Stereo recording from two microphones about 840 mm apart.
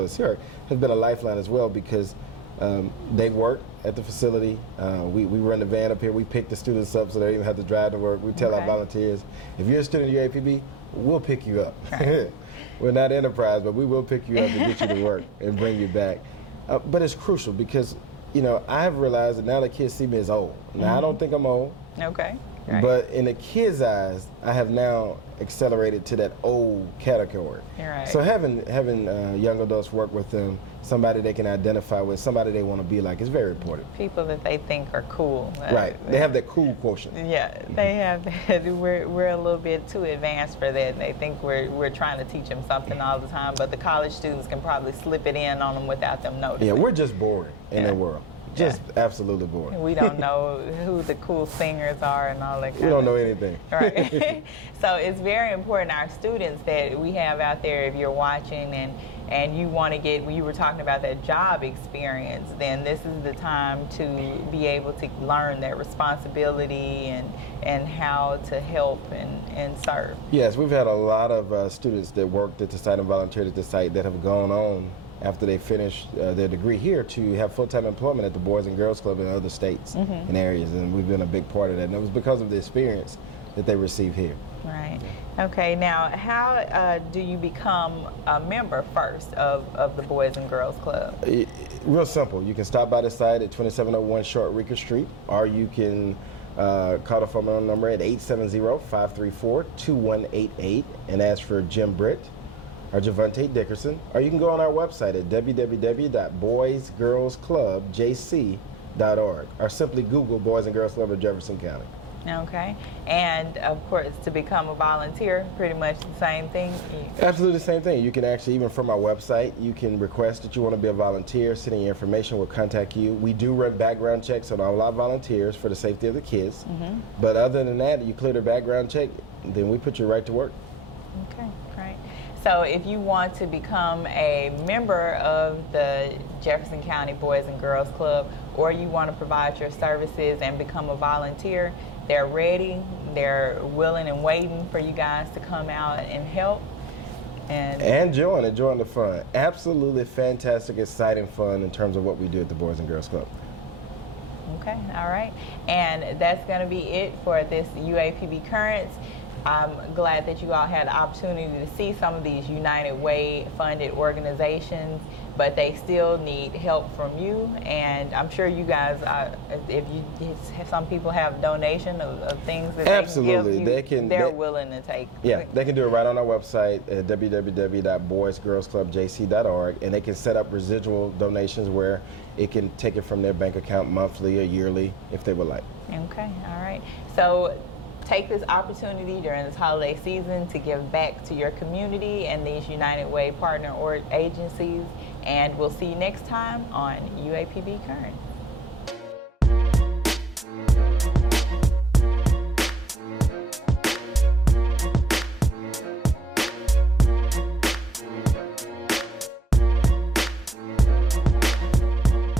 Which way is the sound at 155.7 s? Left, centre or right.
Left.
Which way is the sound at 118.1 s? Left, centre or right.
Right.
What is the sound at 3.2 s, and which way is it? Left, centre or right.
Speech, right.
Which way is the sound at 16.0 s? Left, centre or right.
Right.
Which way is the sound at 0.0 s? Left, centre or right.
Right.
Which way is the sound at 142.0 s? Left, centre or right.
Left.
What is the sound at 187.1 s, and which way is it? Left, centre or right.
Speech, left.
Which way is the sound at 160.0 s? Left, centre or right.
Left.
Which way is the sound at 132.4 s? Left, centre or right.
Left.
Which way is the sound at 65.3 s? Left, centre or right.
Left.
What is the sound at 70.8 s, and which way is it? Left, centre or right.
Speech, right.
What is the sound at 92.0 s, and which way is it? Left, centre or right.
Speech, right.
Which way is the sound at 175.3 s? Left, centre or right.
Right.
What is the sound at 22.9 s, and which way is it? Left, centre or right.
Speech, right.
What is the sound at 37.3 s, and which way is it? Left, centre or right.
Speech, left.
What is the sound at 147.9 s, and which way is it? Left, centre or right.
Speech, right.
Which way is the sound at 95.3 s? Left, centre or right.
Right.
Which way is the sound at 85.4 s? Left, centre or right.
Left.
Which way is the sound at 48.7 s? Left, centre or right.
Right.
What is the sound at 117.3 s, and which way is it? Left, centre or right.
Speech, right.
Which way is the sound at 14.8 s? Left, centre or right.
Left.